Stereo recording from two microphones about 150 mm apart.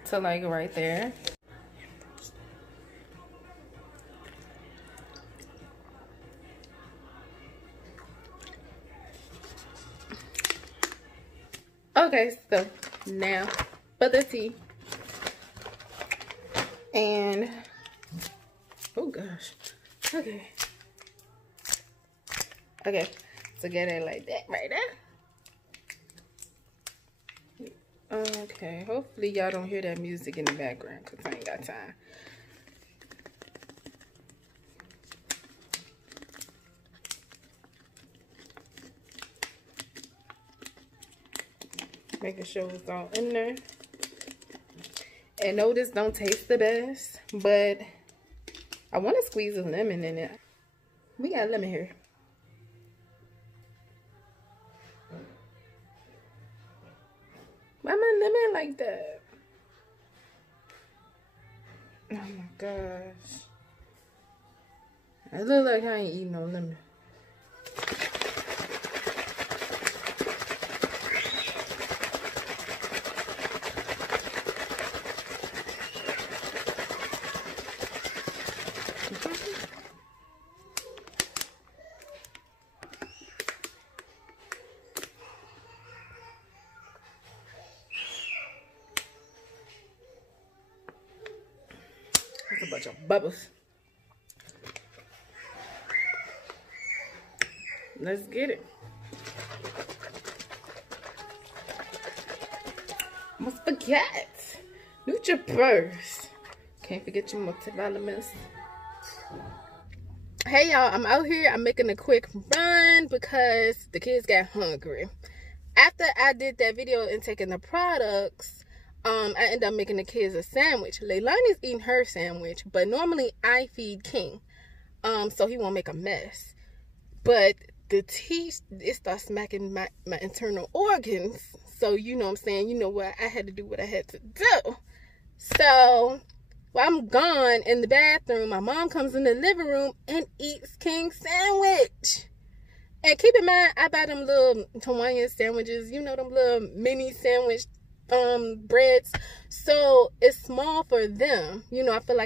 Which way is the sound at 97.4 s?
Centre (ahead or behind).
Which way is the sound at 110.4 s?
5° right (ahead or behind).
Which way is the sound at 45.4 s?
5° right (ahead or behind).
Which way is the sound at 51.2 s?
20° right (ahead or behind).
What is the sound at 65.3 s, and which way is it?
Speech, 20° right (ahead or behind).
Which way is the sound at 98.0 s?
5° right (ahead or behind).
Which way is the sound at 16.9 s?
20° right (ahead or behind).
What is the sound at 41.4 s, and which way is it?
Crumpling, 15° right (ahead or behind).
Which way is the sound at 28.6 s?
5° right (ahead or behind).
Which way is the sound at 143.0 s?
5° right (ahead or behind).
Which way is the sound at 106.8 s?
5° right (ahead or behind).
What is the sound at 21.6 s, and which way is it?
Scissors, 20° left (ahead or behind).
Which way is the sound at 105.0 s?
Centre (ahead or behind).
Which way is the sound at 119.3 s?
5° right (ahead or behind).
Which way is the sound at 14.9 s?
30° right (ahead or behind).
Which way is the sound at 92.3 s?
Centre (ahead or behind).